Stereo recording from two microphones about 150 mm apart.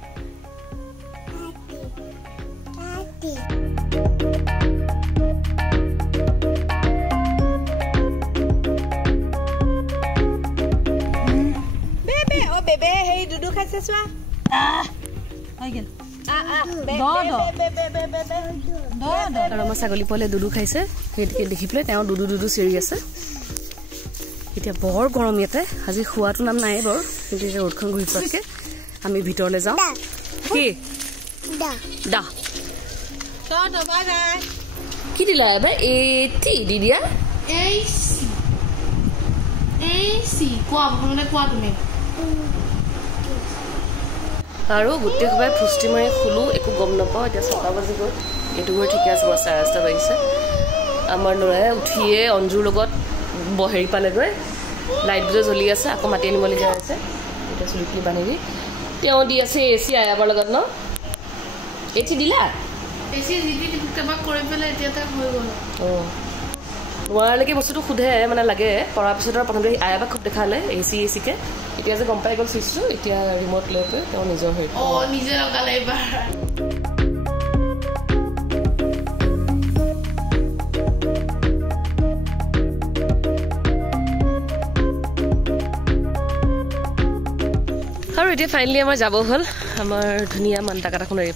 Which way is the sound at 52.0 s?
5° right (ahead or behind).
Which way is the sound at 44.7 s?
Centre (ahead or behind).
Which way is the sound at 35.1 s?
25° right (ahead or behind).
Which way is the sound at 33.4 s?
45° right (ahead or behind).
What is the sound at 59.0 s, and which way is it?
A woman's voice, 30° right (ahead or behind).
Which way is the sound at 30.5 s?
10° right (ahead or behind).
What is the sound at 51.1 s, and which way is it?
A woman's voice, 15° right (ahead or behind).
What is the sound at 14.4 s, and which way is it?
Music, 5° left (ahead or behind).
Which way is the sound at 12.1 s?
80° left.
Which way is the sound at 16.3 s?
65° left (ahead or behind).